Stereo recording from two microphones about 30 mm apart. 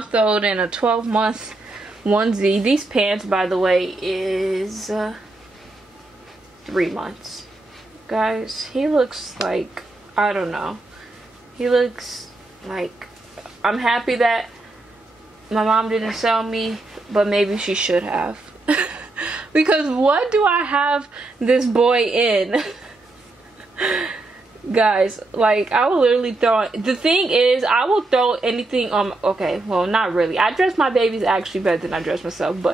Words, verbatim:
old and a twelve month onesie. These pants, by the way, is uh, three months. Guys, he looks like, I don't know. He looks like, I'm happy that my mom didn't sell me, but maybe she should have. Because what do I have this boy in? Guys, like, I will literally throw it. The thing is, I will throw anything on. Okay, well, not really. I dress my babies actually better than I dress myself, but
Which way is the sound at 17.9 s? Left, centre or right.
Right.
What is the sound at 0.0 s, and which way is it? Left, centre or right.
Speech, right.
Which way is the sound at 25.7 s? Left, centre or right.
Right.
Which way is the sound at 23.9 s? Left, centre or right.
Right.